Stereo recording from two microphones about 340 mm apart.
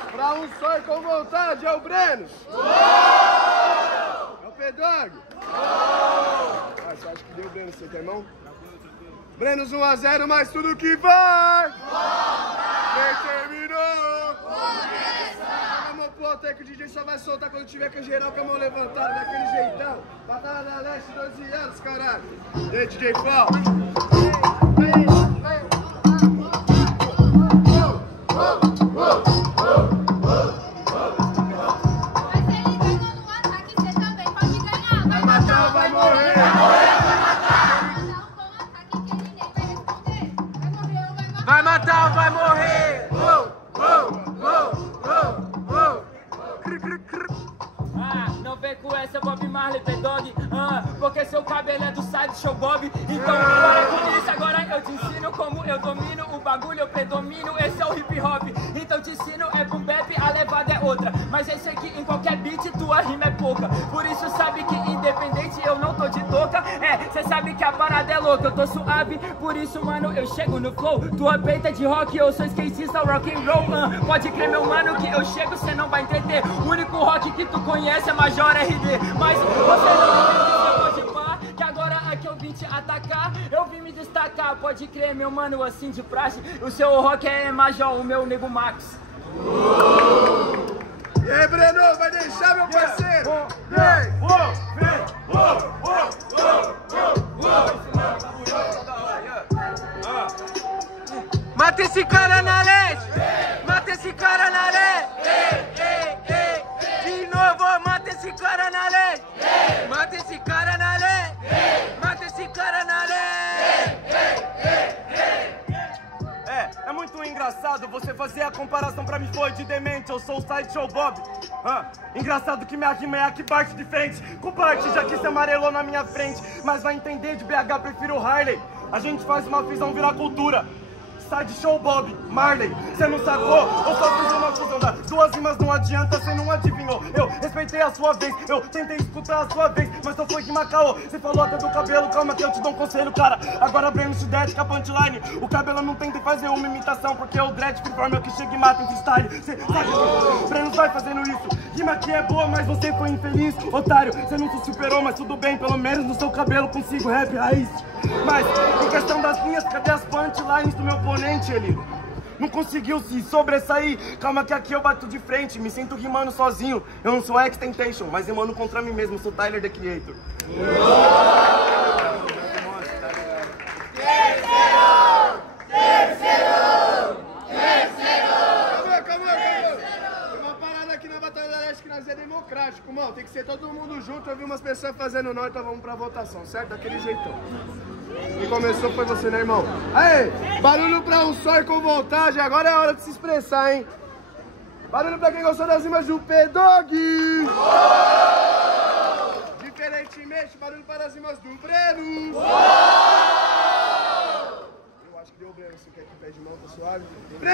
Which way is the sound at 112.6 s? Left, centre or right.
Centre.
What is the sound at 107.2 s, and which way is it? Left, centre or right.
Music, centre.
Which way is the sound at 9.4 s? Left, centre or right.
Left.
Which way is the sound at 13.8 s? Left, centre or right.
Left.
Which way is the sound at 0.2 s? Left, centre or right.
Centre.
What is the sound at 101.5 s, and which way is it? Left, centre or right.
Music, centre.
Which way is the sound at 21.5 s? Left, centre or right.
Left.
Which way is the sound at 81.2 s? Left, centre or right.
Centre.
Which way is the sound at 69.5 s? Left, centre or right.
Centre.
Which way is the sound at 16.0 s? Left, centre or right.
Left.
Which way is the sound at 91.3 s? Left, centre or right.
Left.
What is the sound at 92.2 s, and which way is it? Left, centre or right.
Music, left.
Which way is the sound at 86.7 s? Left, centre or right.
Centre.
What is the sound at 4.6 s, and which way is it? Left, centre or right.
Speech, left.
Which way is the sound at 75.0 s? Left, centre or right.
Centre.